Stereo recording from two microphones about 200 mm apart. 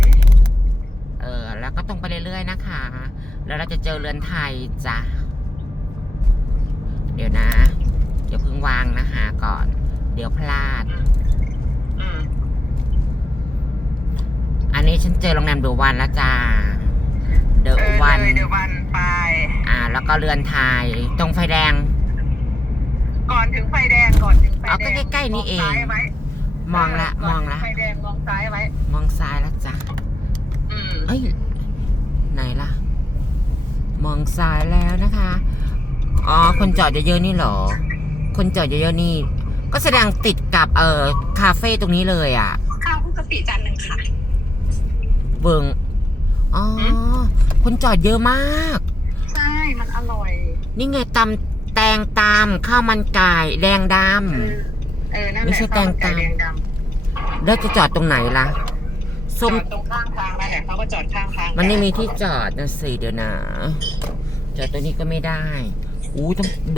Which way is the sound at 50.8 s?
Centre (ahead or behind).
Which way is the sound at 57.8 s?
15° left (ahead or behind).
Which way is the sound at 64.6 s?
Centre (ahead or behind).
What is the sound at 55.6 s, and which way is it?
Speech, 20° left (ahead or behind).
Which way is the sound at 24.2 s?
5° left (ahead or behind).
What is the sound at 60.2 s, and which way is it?
Vehicle, centre (ahead or behind).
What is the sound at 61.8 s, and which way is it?
Speech, 10° left (ahead or behind).